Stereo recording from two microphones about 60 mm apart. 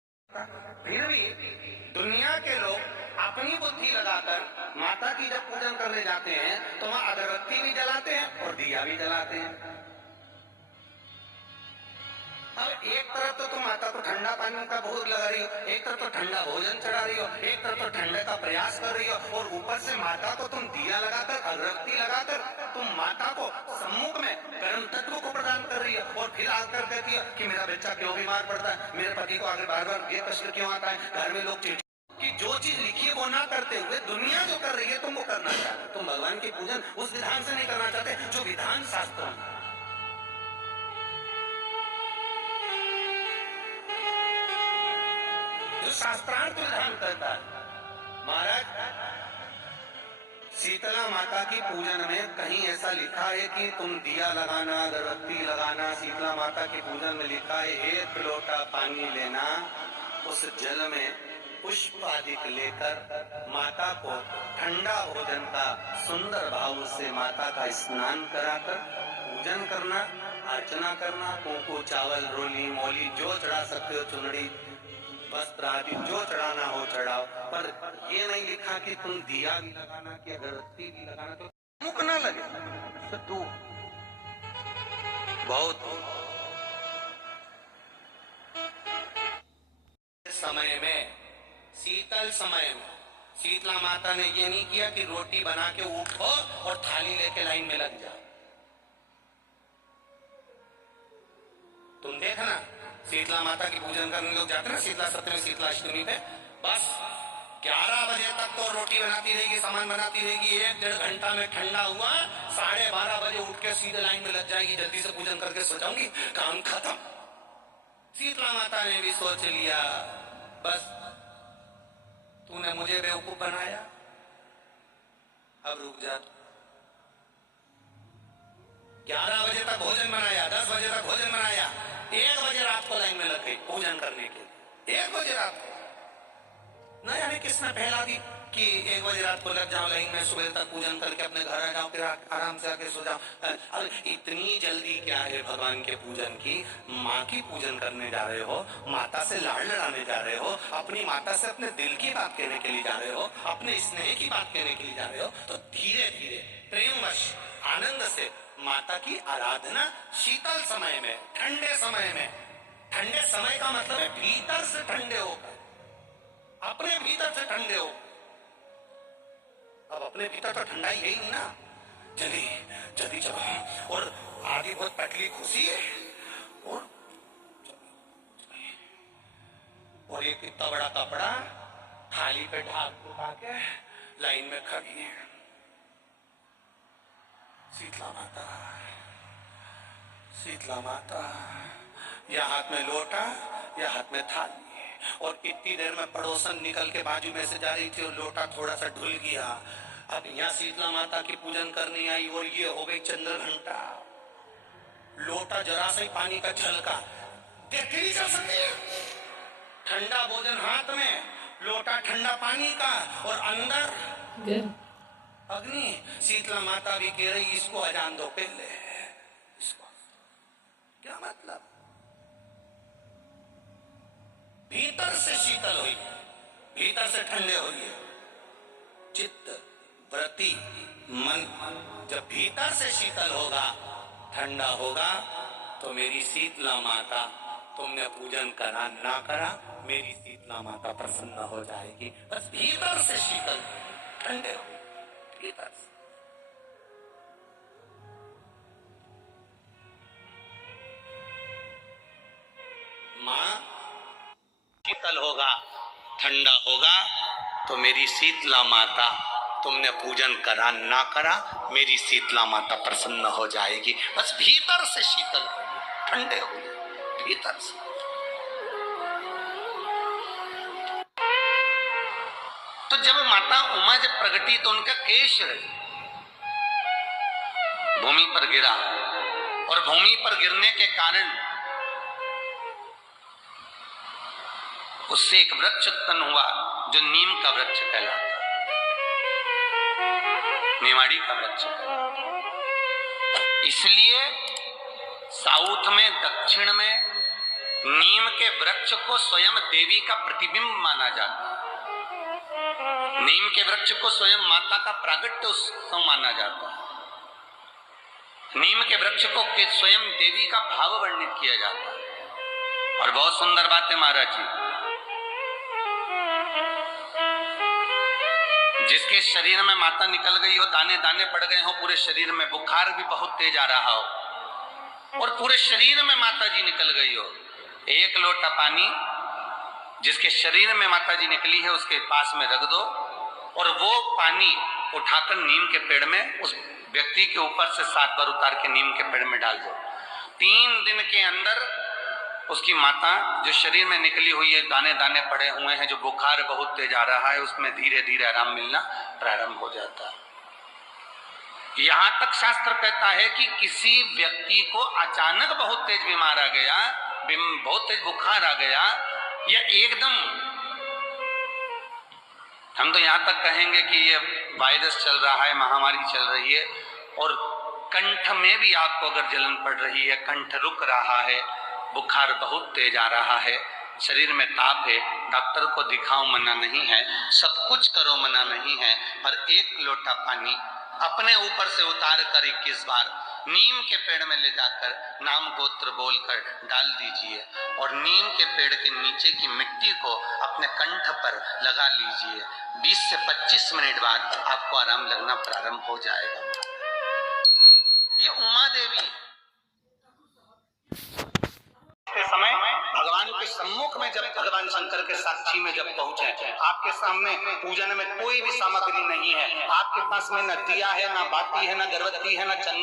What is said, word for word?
फिर भी दुनिया के लोग अपनी बुद्धि लगाकर माता की जब पूजन करने जाते हैं तो वहां अगरबत्ती भी जलाते हैं और दिया भी जलाते हैं। अब एक तरफ तो तुम माता को ठंडा पानी का भोग लगा रही हो, एक तरफ तो ठंडा भोजन चढ़ा रही हो, एक तरफ तो ठंडे का प्रयास कर रही हो, और ऊपर से माता को तुम दिया लगाकर अगरबत्ती लगाकर तुम माता को सम्मुख में गर्म तत्व को प्रदान कर रही हो, और फिर आकर कहती है कि मेरा बच्चा क्यों बीमार पड़ता है, मेरे पति को आगे बार बार ये कष्ट क्यों आता है, घर में लोग कि जो चीज लिखी है वो ना करते हुए दुनिया जो कर रही है तुम वो करना चाहते, तुम भगवान की पूजन उस विधान से नहीं करना चाहते जो विधान शास्त्र में। जो शास्त्रार्थ विधान करता है। महाराज शीतला माता की पूजन में कहीं ऐसा लिखा है कि तुम दिया लगाना, अगरबत्ती लगाना, शीतला माता की पूजन में लिखा है एक लोटा पानी लेना, उस जल में पुष्प आदि लेकर माता को ठंडा भोजन का सुंदर भाव से माता का स्नान कराकर पूजन करना, अर्चना करना, कुंकू चावल रोली मोली जो चढ़ा सकते हो, चुनड़ी वस्त्र आदि जो चढ़ाना हो चढ़ाओ, पर ये नहीं लिखा कि तुम दिया भी लगाना कि अगरबत्ती भी लगाना, तो मुख न लगे तो तू बहुत समय में शीतल समय में शीतला माता ने ये नहीं किया कि रोटी बना के उठो और थाली लेके लाइन में लग जाओ। तुम देखना शीतला माता की पूजन करने लोग जाते ना शीतला सप्तमी शीतला अष्टमी पे, बस ग्यारह बजे तक तो रोटी बनाती रहेगी, सामान बनाती रहेगी, एक डेढ़ घंटा में ठंडा हुआ, साढ़े बारह बजे उठ के सीधे लाइन में लग जाएगी, जल्दी से पूजन करके सो जाऊंगी, काम खत्म। शीतला माता ने भी सोच लिया बस तूने मुझे बेवकूफ बनाया, अब रुक जा। ग्यारह बजे तक भोजन बनाया, दस बजे तक भोजन बनाया, एक बजे रात को लाइन में लग गई पूजन करने के लिए, एक बजे रात को। न जाने किसने पहला दी कि एक बजे रात को लग जाओ लाइन में, सुबह तक पूजन करके अपने घर आ जाओ, फिर आराम से आके सो जाओ। अरे इतनी जल्दी क्या है भगवान के पूजन की? माँ की पूजन करने जा रहे हो, माता से लाड़ लड़ाने जा रहे हो, अपनी माता से अपने दिल की बात कहने के लिए जा रहे हो, अपने स्नेह की बात कहने के लिए जा रहे हो, तो धीरे धीरे प्रेमवश आनंद से माता की आराधना शीतल समय में, ठंडे समय में। ठंडे समय का मतलब है भीतर से ठंडे होकर, अपने भीतर से ठंडे हो। अब अपने भीतर तो ठंडा ही नहीं ना, जल्दी जल्दी चलो, और आधी बहुत पतली खुशी है, और और एक इतना बड़ा कपड़ा थाली पे ढाक उठा के लाइन में खड़ी है शीतला माता। शीतला माता या हाथ में लोटा या हाथ में थाली, और इतनी देर में पड़ोसन निकल के बाजू में से जा रही थी और लोटा थोड़ा सा ढुल गया। अब यहाँ शीतला माता की पूजन करने आई और ये हो गई चंद्र घंटा, लोटा जरा सा ही पानी का झलका, देखी नहीं जा सकती। ठंडा भोजन हाथ में, लोटा ठंडा पानी का, और अंदर अग्नि। शीतला माता भी कह रही इसको अजान दो पहले, क्या मतलब? भीतर से शीतल होइए, भीतर से ठंडे होइए। चित्त वृत्ति मन जब भीतर से शीतल होगा, ठंडा होगा, तो मेरी शीतला माता, तुमने पूजन करा ना करा, मेरी शीतला माता प्रसन्न हो जाएगी। बस भीतर से शीतल ठंडे हो, भीतर से। मां शीतल होगा, ठंडा होगा, तो मेरी शीतला माता, तुमने पूजन करा ना करा, मेरी शीतला माता प्रसन्न हो जाएगी। बस भीतर से शीतल होइए, ठंडे होइए, भीतर से। तो जब माता उमा जब प्रगटी तो उनका केश भूमि पर गिरा, और भूमि पर गिरने के कारण उससे एक वृक्ष उत्पन्न हुआ जो नीम का वृक्ष कहलाता, मेवाड़ी का वृक्ष कहलाता। इसलिए साउथ में, दक्षिण में नीम के वृक्ष को स्वयं देवी का प्रतिबिंब माना जाता है। नीम के वृक्ष को स्वयं माता का प्रागट्य उत्सव माना जाता है। नीम के वृक्ष को स्वयं देवी का भाव वर्णित किया जाता है। और बहुत सुंदर बात है महाराज जी, जिसके शरीर में माता निकल गई हो, दाने दाने पड़ गए हो पूरे शरीर में, बुखार भी बहुत तेज आ रहा हो, और पूरे शरीर में माता जी निकल गई हो, एक लोटा पानी जिसके शरीर में माता जी निकली है उसके पास में रख दो, और वो पानी उठाकर नीम के पेड़ में उस व्यक्ति के ऊपर से सात बार उतार के नीम के पेड़ में डाल दो। तीन दिन के अंदर उसकी माता जो शरीर में निकली हुई है, दाने दाने पड़े हुए हैं, जो बुखार बहुत तेज आ रहा है, उसमें धीरे धीरे आराम मिलना प्रारंभ हो जाता है। यहां तक शास्त्र कहता है कि किसी व्यक्ति को अचानक बहुत तेज बीमार आ गया, बहुत तेज बुखार आ गया, या एकदम, हम तो यहां तक कहेंगे कि ये वायरस चल रहा है, महामारी चल रही है, और कंठ में भी आपको अगर जलन पड़ रही है, कंठ रुक रहा है, बुखार बहुत तेज आ रहा है, शरीर में ताप है, डॉक्टर को दिखाओ मना नहीं है, सब कुछ करो मना नहीं है, पर एक लोटा पानी अपने ऊपर से उतार कर इक्कीस बार नीम के पेड़ में ले जाकर नाम गोत्र बोलकर डाल दीजिए, और नीम के पेड़ के नीचे की मिट्टी को अपने कंठ पर लगा लीजिए। बीस से पच्चीस मिनट बाद आपको आराम लगना प्रारंभ हो जाएगा। ये उमा देवी के समय भगवान के सम्मुख में, जब भगवान शंकर के साक्षी में जब पहुंचे, आपके सामने पूजन में कोई भी सामग्री नहीं है, आपके पास में न दिया है, ना बाती है, ना गर्भवती है, ना चंदन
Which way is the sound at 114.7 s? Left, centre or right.
Left.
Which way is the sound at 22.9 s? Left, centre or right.
Left.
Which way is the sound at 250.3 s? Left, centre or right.
Left.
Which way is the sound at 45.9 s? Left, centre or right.
Left.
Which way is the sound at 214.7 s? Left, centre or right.
Left.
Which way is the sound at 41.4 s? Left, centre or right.
Left.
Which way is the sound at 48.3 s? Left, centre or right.
Left.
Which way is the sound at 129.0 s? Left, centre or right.
Left.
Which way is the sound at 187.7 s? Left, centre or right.
Left.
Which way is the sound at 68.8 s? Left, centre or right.
Left.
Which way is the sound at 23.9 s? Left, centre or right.
Left.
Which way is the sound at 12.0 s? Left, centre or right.
Left.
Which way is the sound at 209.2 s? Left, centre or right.
Left.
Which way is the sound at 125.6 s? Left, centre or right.
Left.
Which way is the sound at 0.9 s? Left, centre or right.
Left.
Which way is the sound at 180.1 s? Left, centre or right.
Left.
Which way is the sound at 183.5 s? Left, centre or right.
Left.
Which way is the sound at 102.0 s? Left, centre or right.
Left.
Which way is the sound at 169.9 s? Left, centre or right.
Left.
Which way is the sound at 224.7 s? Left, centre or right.
Left.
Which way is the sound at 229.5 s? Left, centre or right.
Left.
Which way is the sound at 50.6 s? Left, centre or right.
Left.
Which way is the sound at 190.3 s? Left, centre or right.
Left.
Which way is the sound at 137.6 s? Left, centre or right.
Left.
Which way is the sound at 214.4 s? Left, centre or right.
Centre.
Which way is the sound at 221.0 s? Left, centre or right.
Left.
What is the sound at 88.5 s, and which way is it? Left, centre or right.
Music, left.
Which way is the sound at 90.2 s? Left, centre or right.
Left.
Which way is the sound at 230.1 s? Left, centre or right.
Left.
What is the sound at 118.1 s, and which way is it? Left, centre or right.
A man's voice, left.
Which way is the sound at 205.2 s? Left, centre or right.
Left.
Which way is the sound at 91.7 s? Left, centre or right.
Left.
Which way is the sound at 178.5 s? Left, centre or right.
Left.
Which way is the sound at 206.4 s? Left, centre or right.
Left.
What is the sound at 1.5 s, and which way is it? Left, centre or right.
Speech, left.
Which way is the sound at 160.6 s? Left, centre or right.
Left.